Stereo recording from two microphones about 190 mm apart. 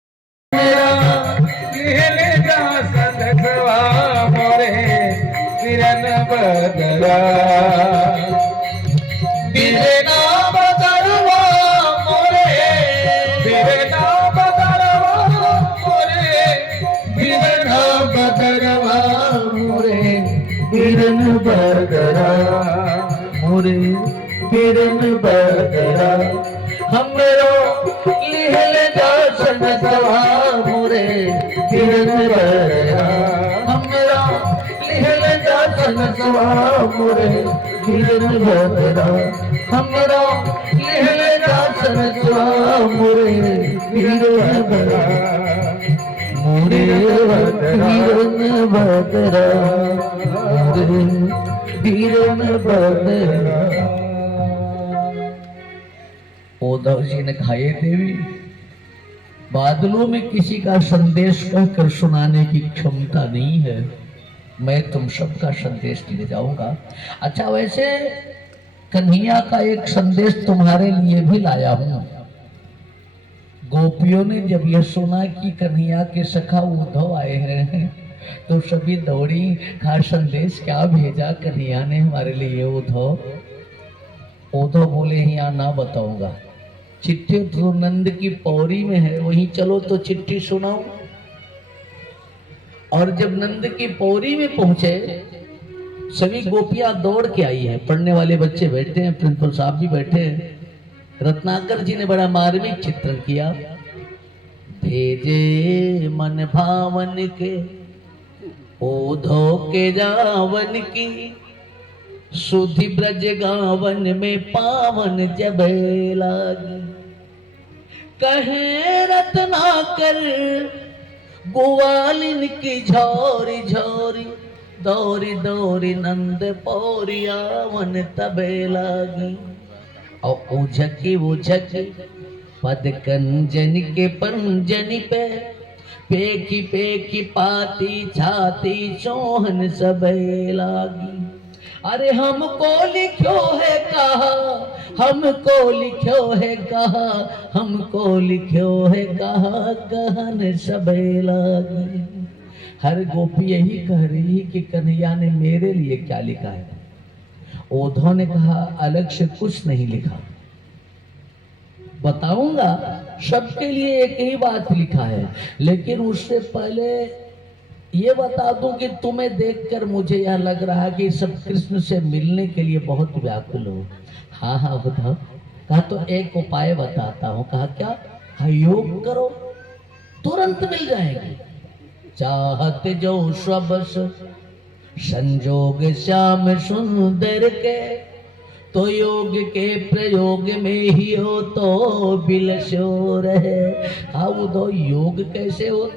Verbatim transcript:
मोरे बिरन बदरा हमरो लिहल दर्शन सवा मोरे बिरन बदरा हमरो लिहल दर्शन सवा मोरे बिरन बदरा हमरो लिहल दर्शन सवा मोरे बिरन बदरा मोरे बिरन बदरा बिरन बदरा। उद्धव जी ने खाए थे भी बादलों में किसी का संदेश कहकर सुनाने की क्षमता नहीं है, मैं तुम सबका संदेश ले जाऊंगा। अच्छा वैसे कन्हैया का एक संदेश तुम्हारे लिए भी लाया हूं। गोपियों ने जब यह सुना कि कन्हैया के सखा उद्धव आए हैं तो सभी दौड़ी, का संदेश क्या भेजा कन्हैया ने हमारे लिए उद्धव। उद्धव बोले यहाँ ना बताऊंगा, चिट्ठी तो नंद की पौड़ी में है, वहीं चलो तो चिट्ठी सुनाओ। और जब नंद की पौड़ी में पहुंचे सभी गोपियां दौड़ के आई हैं, पढ़ने वाले बच्चे बैठे हैं, प्रिंसिपल साहब भी बैठे हैं। रत्नाकर जी ने बड़ा मार्मिक चित्रण किया। भेजे मन भावन के उद्धव के जावन की, सुधि ब्रज गावन में पावन जब लागी। कहे रत्नाकर ग्वालिन की झोरी झोरी, दौरी दौरी नंद पौरी आवन तबे लागी। और उझकी उझकी पद कंजन के पंजन पे, पेकी पेकी पाती छाती सोहन सबे लागी। अरे हमको लिखो है कहा, हमको लिखो है कहा, हमको लिखो है कहा, कहन सबे लागी। हर गोपी यही कह रही कि कन्हैया ने मेरे लिए क्या लिखा है। उद्धव ने कहा अलग से कुछ नहीं लिखा, बताऊंगा सबके लिए एक ही बात लिखा है, लेकिन उससे पहले ये बता दूं कि तुम्हें देखकर मुझे यह लग रहा है कि सब कृष्ण से मिलने के लिए बहुत व्याकुल हो। हाँ हाँ बताओ। कहा तो एक उपाय बताता हूँ। कहा क्या? हाँ योग करो तुरंत मिल जाएंगे। चाहत जो सबस संजोग श्याम सुंदर के, तो योग के प्रयोग में ही हो तो बिलसो रहे। हाँ वो दो योग कैसे होता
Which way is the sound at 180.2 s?
35° right (ahead or behind).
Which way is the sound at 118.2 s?
35° right (ahead or behind).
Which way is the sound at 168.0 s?
30° right (ahead or behind).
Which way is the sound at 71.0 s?
30° right (ahead or behind).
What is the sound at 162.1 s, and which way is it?
A man's voice, 35° right (ahead or behind).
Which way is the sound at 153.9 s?
20° right (ahead or behind).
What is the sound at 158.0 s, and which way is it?
A man's voice, 20° right (ahead or behind).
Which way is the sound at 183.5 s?
20° right (ahead or behind).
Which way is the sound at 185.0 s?
35° right (ahead or behind).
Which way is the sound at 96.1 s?
30° right (ahead or behind).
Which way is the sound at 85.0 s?
30° right (ahead or behind).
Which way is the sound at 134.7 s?
30° right (ahead or behind).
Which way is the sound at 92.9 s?
50° right (ahead or behind).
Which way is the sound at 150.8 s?
20° right (ahead or behind).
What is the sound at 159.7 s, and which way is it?
A man's voice, 35° right (ahead or behind).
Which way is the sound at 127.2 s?
35° right (ahead or behind).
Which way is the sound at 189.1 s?
25° right (ahead or behind).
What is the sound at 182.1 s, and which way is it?
A man's voice, 35° right (ahead or behind).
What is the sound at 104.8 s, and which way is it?
A man's voice, 25° right (ahead or behind).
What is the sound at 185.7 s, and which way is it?
Mantra, 35° right (ahead or behind).